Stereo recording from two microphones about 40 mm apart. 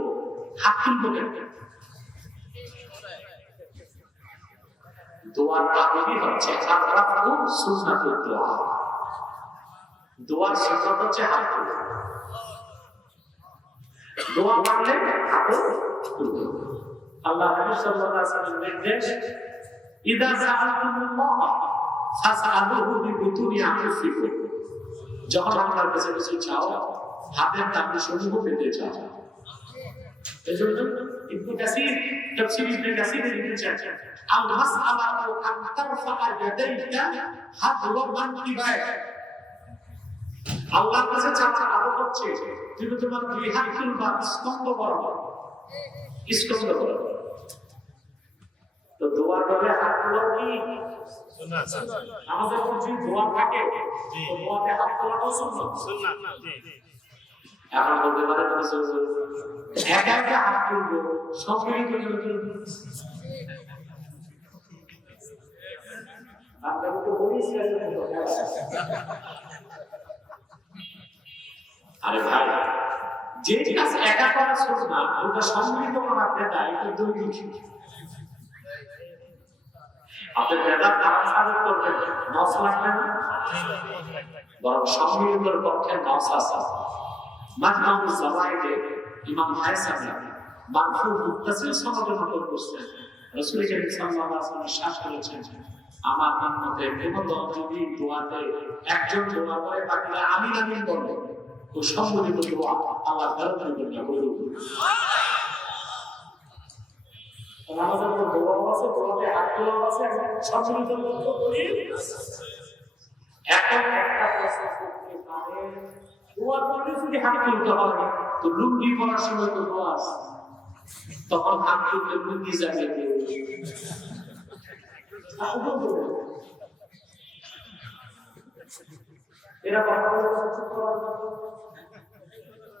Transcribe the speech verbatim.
হাত তুলবো কেন? দোয়ার আদবই হচ্ছে আতরাফু সুন্নাতুদ দোয়া। দোয়ার সুন্নাত হচ্ছে হাত তোলা। দোয়া করলে হাত তুলবে। আল্লাহ নবী সাল্লাল্লাহু আলাইহি ওয়াসাল্লামের নির্দেশ, ইযা সাআলতুমুল্লাহ ফাসআলুহু বিবুতুনি আনফুসিকুম। যখন আল্লাহর কাছে কিছু চাও, হাতের তালু সমূহ পেতে চাও। এজন্য ইবনে কাসির তাফসীর ইবনে কাসির লিখেছেন, আল মাসআলাতু আন তারফা ইয়াদাইকা হাদওয়া মানকিবাইক। আল্লাহর কাছে চাওয়ার আদব হচ্ছে তুমি তোমার দুই হাত তুলবা স্তম্ভ বরাবর, স্তম্ভ বরাবর। তো দোয়া করে হাত তোলা কি সুন্নাত? আমাদের যদি দোয়া থাকে, তো দোয়াতে হাত তোলাটাও সুন্নাত। সুন্নাত জি। এখন বলতে পারে না একা একা হাত তুলবো, সবগুলি করে তুলবো। আমরা তো বলিছি আরে ভাই, যে কাজ একা করা সুন্নাত, ওটা সম্মিলিত করা বেদাত, এটা দুই দিক। আপনি বেদাত নামাজ সাধন করবেন, নস লাগবে না, বরং সম্মিলিতর পক্ষে নস আছে। মাজমাউজ জাওয়ায়েদে ইমাম হায়সামি মারফু মুত্তাসিল সনদে নকল করছেন, রাসূল করিম সাল্লাল্লাহু আলাইহি ওয়াসাল্লাম ইরশাদ করেছেন, আমার উম্মতে বিপদ যদি দোয়াতে একজন দোয়া করে, বাকিরা আমিন আমিন বলে, তো সম্মিলিত দোয়া আল্লাহ তাআলা কবুল করবেন। আমাদের তো দোয়া আছে, দোয়াতে হাত তোলা আছে, সম্মিলিত লক্ষ্য করি। এখন একটা প্রশ্ন করতে পারে, দোয়া করলে যদি হাত তুলতে হয়, তো লুঙ্গি পরার সময় তো দোয়া আছে, তখন হাত তুলতে লুঙ্গি যাবে। এরা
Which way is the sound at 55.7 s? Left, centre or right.
Left.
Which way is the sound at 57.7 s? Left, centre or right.
Centre.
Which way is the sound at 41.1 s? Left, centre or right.
Centre.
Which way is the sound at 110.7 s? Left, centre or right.
Centre.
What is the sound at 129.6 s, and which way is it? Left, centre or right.
Speech, centre.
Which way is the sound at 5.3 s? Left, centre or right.
Centre.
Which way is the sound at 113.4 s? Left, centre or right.
Centre.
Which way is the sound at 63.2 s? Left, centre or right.
Left.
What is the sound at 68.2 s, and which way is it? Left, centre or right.
Laughter, left.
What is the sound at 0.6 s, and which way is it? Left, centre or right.
A man's voice, centre.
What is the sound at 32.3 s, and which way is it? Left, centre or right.
A man's voice, centre.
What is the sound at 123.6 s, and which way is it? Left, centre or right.
Speech, centre.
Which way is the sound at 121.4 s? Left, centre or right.
Centre.